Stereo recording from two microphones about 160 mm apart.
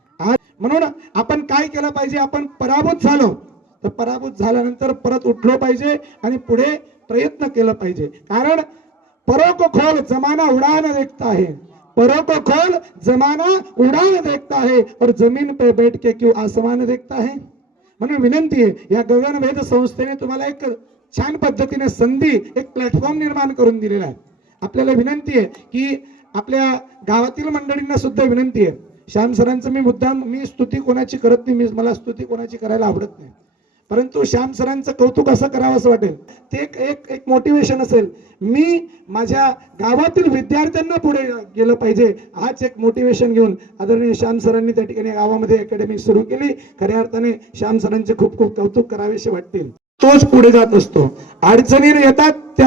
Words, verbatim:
म्हणून आपण काय केलं पाहिजे, आपण पराभूत झालो तर पराभूत झाल्यानंतर परत उठलो पाहिजे आणि पुढे प्रयत्न केला पाहिजे. कारण परों को खोल जमाना उड़ान देखता है, परों को खोल जमाना उड़ान देखता है और जमीन पे बैठ के क्यों आसमान देखता है. म्हणून विनंती आहे, या गगनभेद संस्थेने तुम्हाला एक छान पद्धतीने संधी, एक प्लॅटफॉर्म निर्माण करून दिलेला आहे. आपल्याला विनंती आहे की आपल्या गावातील मंडळींना सुद्धा विनंती आहे, श्याम सरांचं मी मुद्दाम मी स्तुती कोणाची करत नाही, मी मला स्तुती कोणाची करायला आवडत नाही, परंतु श्याम सरांचं कौतुक असं करावं असं वाटेल, ते एक एक, एक मोटिवेशन असेल. मी माझ्या गावातील विद्यार्थ्यांना पुढे गेलं पाहिजे, हाच एक मोटिवेशन घेऊन आदरणीय श्याम सरांनी त्या ठिकाणी गावामध्ये अकॅडमी सुरू केली. खऱ्या अर्थाने श्याम सरांचे खूप खूप कौतुक करावेसे वाटतील. तोच पुढे जात असतो. अडचणी येतात त्या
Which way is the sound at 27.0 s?
40° right (ahead or behind).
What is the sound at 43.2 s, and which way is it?
A man's voice, 60° right (ahead or behind).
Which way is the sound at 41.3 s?
40° right (ahead or behind).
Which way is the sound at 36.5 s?
65° right (ahead or behind).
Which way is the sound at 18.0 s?
40° right (ahead or behind).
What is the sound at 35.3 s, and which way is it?
Speech, 40° right (ahead or behind).